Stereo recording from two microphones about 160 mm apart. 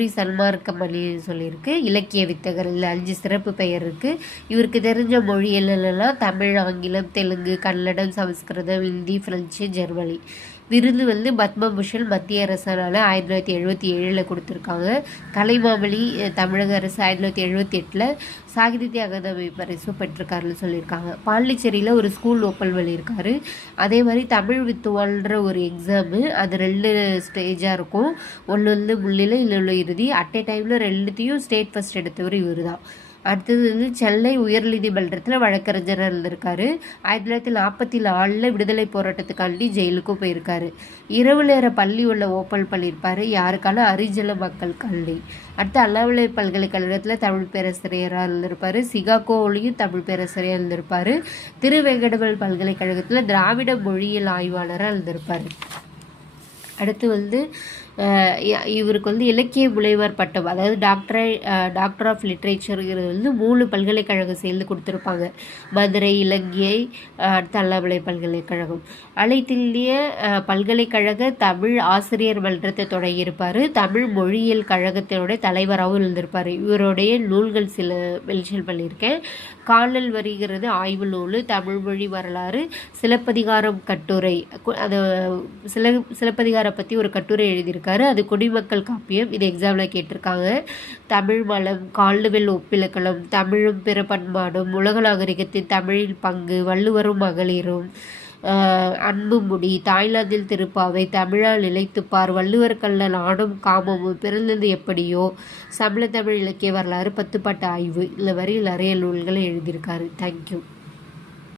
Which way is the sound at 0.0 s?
15° left (ahead or behind).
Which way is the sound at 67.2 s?
15° left (ahead or behind).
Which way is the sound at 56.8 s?
10° left (ahead or behind).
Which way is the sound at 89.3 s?
15° left (ahead or behind).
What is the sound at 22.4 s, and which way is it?
Speech, 15° left (ahead or behind).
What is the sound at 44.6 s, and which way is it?
A woman's voice, 20° left (ahead or behind).